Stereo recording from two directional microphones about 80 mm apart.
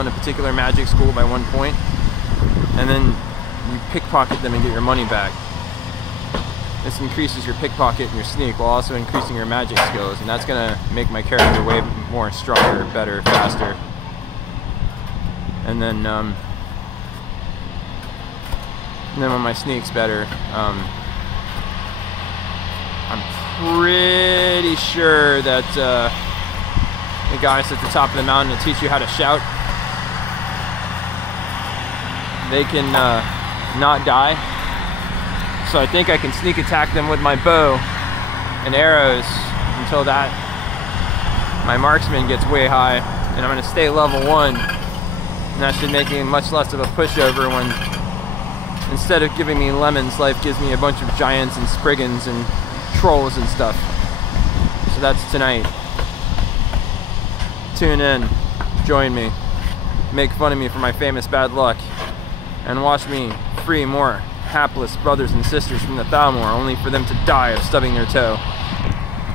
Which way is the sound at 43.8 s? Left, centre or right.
Centre.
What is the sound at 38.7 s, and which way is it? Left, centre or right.
Speech, left.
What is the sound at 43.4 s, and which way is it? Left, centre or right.
Speech, left.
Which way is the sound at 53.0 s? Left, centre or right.
Left.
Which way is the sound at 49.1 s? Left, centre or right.
Left.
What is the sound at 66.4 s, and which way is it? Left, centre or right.
Speech, left.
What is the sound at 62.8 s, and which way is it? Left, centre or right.
Speech, left.